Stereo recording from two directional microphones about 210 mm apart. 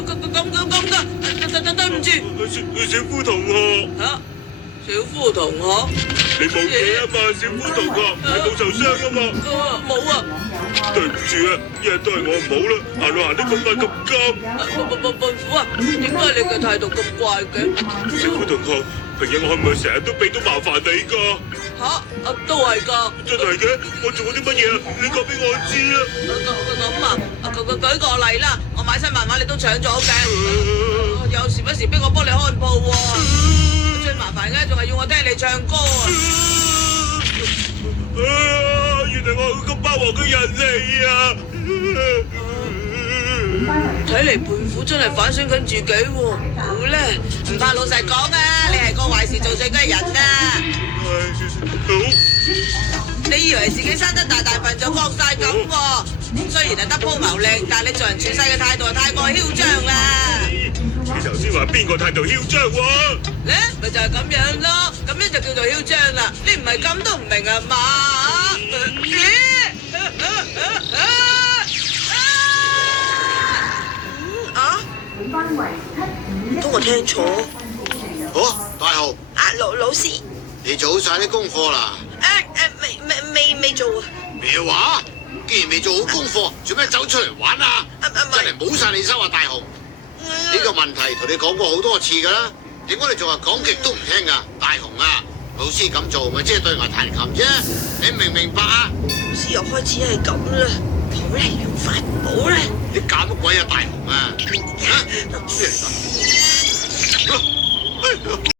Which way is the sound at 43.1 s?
50° left (ahead or behind).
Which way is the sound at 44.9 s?
55° left (ahead or behind).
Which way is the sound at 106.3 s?
55° left (ahead or behind).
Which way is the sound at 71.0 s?
50° left (ahead or behind).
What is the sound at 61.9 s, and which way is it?
Speech, 50° left (ahead or behind).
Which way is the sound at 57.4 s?
50° left (ahead or behind).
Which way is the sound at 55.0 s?
55° left (ahead or behind).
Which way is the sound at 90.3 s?
55° left (ahead or behind).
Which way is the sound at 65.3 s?
55° left (ahead or behind).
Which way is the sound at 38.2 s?
55° left (ahead or behind).